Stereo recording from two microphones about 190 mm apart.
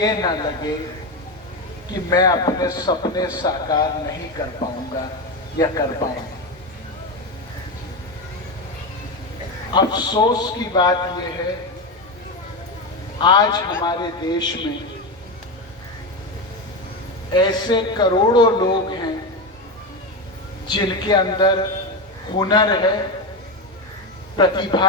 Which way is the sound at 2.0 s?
20° left (ahead or behind).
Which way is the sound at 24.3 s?
25° left (ahead or behind).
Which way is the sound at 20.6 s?
25° left (ahead or behind).